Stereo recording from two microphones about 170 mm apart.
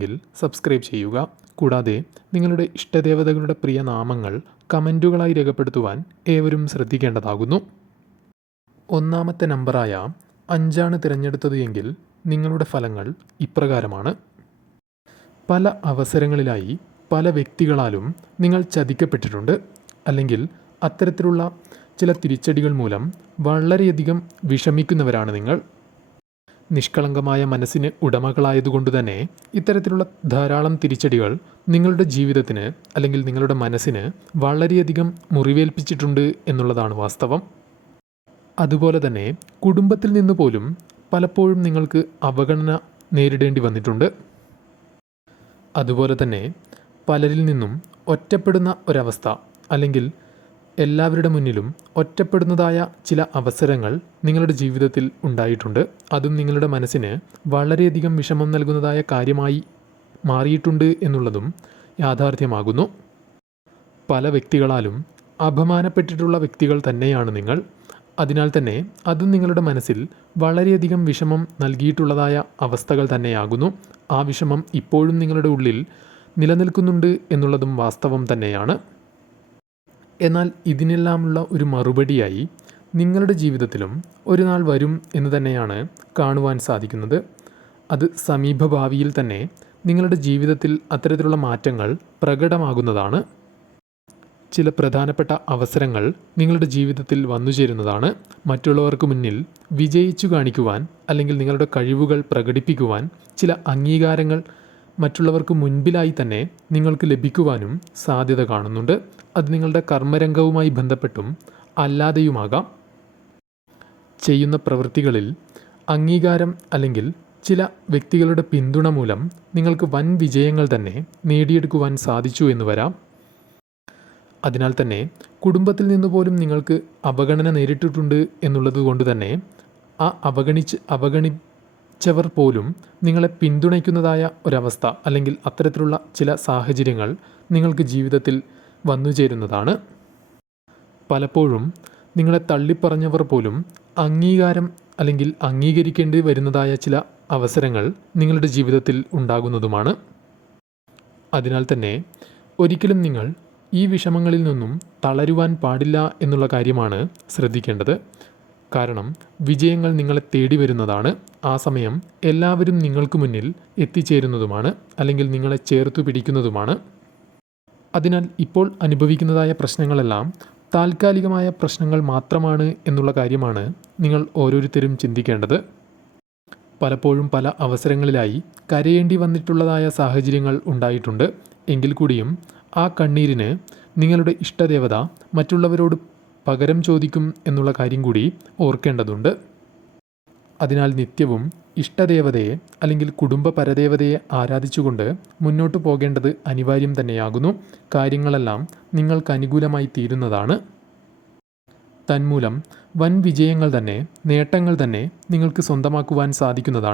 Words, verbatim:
Subscribe ചെയ്യുക. കൂടാതെ നിങ്ങളുടെ ഇഷ്ടദേവതകളുടെ പ്രിയ നാമങ്ങൾ കമൻറ്റുകളായി രേഖപ്പെടുത്തുവാൻ ഏവരും ശ്രദ്ധിക്കേണ്ടതാകുന്നു. ഒന്നാമത്തെ നമ്പറായ അഞ്ചാണ് തിരഞ്ഞെടുത്തത് എങ്കിൽ നിങ്ങളുടെ ഫലങ്ങൾ ഇപ്രകാരമാണ്. പല അവസരങ്ങളിലായി പല വ്യക്തികളാലും നിങ്ങൾ ചതിക്കപ്പെട്ടിട്ടുണ്ട്. അല്ലെങ്കിൽ അത്തരത്തിലുള്ള ചില തിരിച്ചടികൾ മൂലം വളരെയധികം വിഷമിക്കുന്നവരാണ് നിങ്ങൾ. നിഷ്കളങ്കമായ മനസ്സിന് ഉടമകളായതുകൊണ്ട് തന്നെ ഇത്തരത്തിലുള്ള ധാരാളം തിരിച്ചടികൾ നിങ്ങളുടെ ജീവിതത്തിന് അല്ലെങ്കിൽ നിങ്ങളുടെ മനസ്സിന് വളരെയധികം മുറിവേൽപ്പിച്ചിട്ടുണ്ട് എന്നുള്ളതാണ് വാസ്തവം. അതുപോലെ തന്നെ കുടുംബത്തിൽ നിന്ന് പോലും പലപ്പോഴും നിങ്ങൾക്ക് അവഗണന നേരിടേണ്ടി വന്നിട്ടുണ്ട്. അതുപോലെ തന്നെ പലരിൽ നിന്നും ഒറ്റപ്പെടുന്ന ഒരവസ്ഥ അല്ലെങ്കിൽ എല്ലാവരുടെ മുന്നിലും ഒറ്റപ്പെടുന്നതായ ചില അവസരങ്ങൾ നിങ്ങളുടെ ജീവിതത്തിൽ ഉണ്ടായിട്ടുണ്ട്. അതും നിങ്ങളുടെ മനസ്സിന് വളരെയധികം വിഷമം നൽകുന്നതായ കാര്യമായി മാറിയിട്ടുണ്ട് എന്നുള്ളതും യാഥാർത്ഥ്യമാകുന്നു. പല വ്യക്തികളാലും അപമാനപ്പെട്ടിട്ടുള്ള വ്യക്തികൾ തന്നെയാണ് നിങ്ങൾ. അതിനാൽ തന്നെ അതും നിങ്ങളുടെ മനസ്സിൽ വളരെയധികം വിഷമം നൽകിയിട്ടുള്ളതായ അവസ്ഥകൾ തന്നെയാകുന്നു. ആ വിഷമം ഇപ്പോഴും നിങ്ങളുടെ ഉള്ളിൽ നിലനിൽക്കുന്നുണ്ട് എന്നുള്ളതും വാസ്തവം തന്നെയാണ്. എന്നാൽ ഇതിനെല്ലാമുള്ള ഒരു മറുപടിയായി നിങ്ങളുടെ ജീവിതത്തിലും ഒരു നാൾ വരും എന്ന് തന്നെയാണ് കാണുവാൻ സാധിക്കുന്നത്. അത് സമീപഭാവിയിൽ തന്നെ നിങ്ങളുടെ ജീവിതത്തിൽ അത്തരത്തിലുള്ള മാറ്റങ്ങൾ പ്രകടമാകുന്നതാണ്. ചില പ്രധാനപ്പെട്ട അവസരങ്ങൾ നിങ്ങളുടെ ജീവിതത്തിൽ വന്നു ചേരുന്നതാണ്. മറ്റുള്ളവർക്ക് മുന്നിൽ വിജയിച്ചു കാണിക്കുവാൻ അല്ലെങ്കിൽ നിങ്ങളുടെ കഴിവുകൾ പ്രകടിപ്പിക്കുവാൻ ചില അംഗീകാരങ്ങൾ മറ്റുള്ളവർക്ക് മുൻപിലായി തന്നെ നിങ്ങൾക്ക് ലഭിക്കുവാനും സാധ്യത കാണുന്നുണ്ട്. അത് നിങ്ങളുടെ കർമ്മരംഗവുമായി ബന്ധപ്പെട്ടും അല്ലാതെയുമാകാം. ചെയ്യുന്ന പ്രവൃത്തികളിൽ അംഗീകാരം അല്ലെങ്കിൽ ചില വ്യക്തികളുടെ പിന്തുണ മൂലം നിങ്ങൾക്ക് വൻ വിജയങ്ങൾ തന്നെ നേടിയെടുക്കുവാൻ സാധിച്ചു എന്ന് വരാം. അതിനാൽ തന്നെ കുടുംബത്തിൽ നിന്ന് പോലും നിങ്ങൾക്ക് അവഗണന നേരിട്ടിട്ടുണ്ട് എന്നുള്ളത് കൊണ്ട് തന്നെ ആ അവഗണിച്ച് അവഗണിച്ചവർ പോലും നിങ്ങളെ പിന്തുണയ്ക്കുന്നതായ ഒരവസ്ഥ അല്ലെങ്കിൽ അത്തരത്തിലുള്ള ചില സാഹചര്യങ്ങൾ നിങ്ങൾക്ക് ജീവിതത്തിൽ വന്നു ചേരുന്നതാണ്. പലപ്പോഴും നിങ്ങളെ തള്ളിപ്പറഞ്ഞവർ പോലും അംഗീകാരം അല്ലെങ്കിൽ അംഗീകരിക്കേണ്ടി വരുന്നതായ ചില അവസരങ്ങൾ നിങ്ങളുടെ ജീവിതത്തിൽ ഉണ്ടാകുന്നതുമാണ്. അതിനാൽ തന്നെ ഒരിക്കലും നിങ്ങൾ ഈ വിഷമങ്ങളിൽ നിന്നും തളരുവാൻ പാടില്ല എന്നുള്ള കാര്യമാണ് ശ്രദ്ധിക്കേണ്ടത്. കാരണം വിജയങ്ങൾ നിങ്ങളെ തേടി വരുന്നതാണ്. ആ സമയം എല്ലാവരും നിങ്ങൾക്ക് മുന്നിൽ എത്തിച്ചേരുന്നതുമാണ് അല്ലെങ്കിൽ നിങ്ങളെ ചേർത്തു പിടിക്കുന്നതുമാണ്. അതിനാൽ ഇപ്പോൾ അനുഭവിക്കുന്നതായ പ്രശ്നങ്ങളെല്ലാം താൽക്കാലികമായ പ്രശ്നങ്ങൾ മാത്രമാണ് എന്നുള്ള കാര്യമാണ് നിങ്ങൾ ഓരോരുത്തരും ചിന്തിക്കേണ്ടത്. പലപ്പോഴും പല അവസരങ്ങളിലായി കരയേണ്ടി വന്നിട്ടുള്ളതായ സാഹചര്യങ്ങൾ ഉണ്ടായിട്ടുണ്ട്. എങ്കിൽ കൂടിയും ആ കണ്ണീരിന് നിങ്ങളുടെ ഇഷ്ടദേവത മറ്റുള്ളവരോട് പകരം ചോദിക്കും എന്നുള്ള കാര്യം കൂടി ഓർക്കേണ്ടതുണ്ട്. അതിനാൽ നിത്യവും ഇഷ്ടദേവതയെ അല്ലെങ്കിൽ കുടുംബ പരദേവതയെ ആരാധിച്ചുകൊണ്ട് മുന്നോട്ട് പോകേണ്ടത് അനിവാര്യം തന്നെയാകുന്നു. കാര്യങ്ങളെല്ലാം നിങ്ങൾക്ക് അനുകൂലമായി തീരുന്നതാണ്. തന്മൂലം വൻ വിജയങ്ങൾ തന്നെ നേട്ടങ്ങൾ തന്നെ നിങ്ങൾക്ക് സ്വന്തമാക്കുവാൻ സാധിക്കുന്നതാണ്.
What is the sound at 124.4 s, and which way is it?
Speech, 40° right (ahead or behind).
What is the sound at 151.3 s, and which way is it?
Speech, 45° right (ahead or behind).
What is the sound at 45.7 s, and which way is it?
A man's voice, 40° right (ahead or behind).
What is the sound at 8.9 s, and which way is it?
Speech, 30° right (ahead or behind).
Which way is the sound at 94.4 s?
45° right (ahead or behind).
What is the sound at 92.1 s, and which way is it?
Speech, 40° right (ahead or behind).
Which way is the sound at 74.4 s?
30° right (ahead or behind).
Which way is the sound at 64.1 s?
45° right (ahead or behind).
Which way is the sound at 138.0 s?
30° right (ahead or behind).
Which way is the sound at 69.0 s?
40° right (ahead or behind).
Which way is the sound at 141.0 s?
40° right (ahead or behind).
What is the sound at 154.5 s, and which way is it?
A man's voice, 20° right (ahead or behind).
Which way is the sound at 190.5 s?
40° right (ahead or behind).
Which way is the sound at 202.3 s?
25° right (ahead or behind).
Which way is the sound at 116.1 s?
30° right (ahead or behind).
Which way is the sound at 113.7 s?
35° right (ahead or behind).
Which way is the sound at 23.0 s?
30° right (ahead or behind).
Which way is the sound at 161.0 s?
40° right (ahead or behind).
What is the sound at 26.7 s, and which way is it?
Speech, 40° right (ahead or behind).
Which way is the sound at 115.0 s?
35° right (ahead or behind).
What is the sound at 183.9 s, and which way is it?
Speech, 35° right (ahead or behind).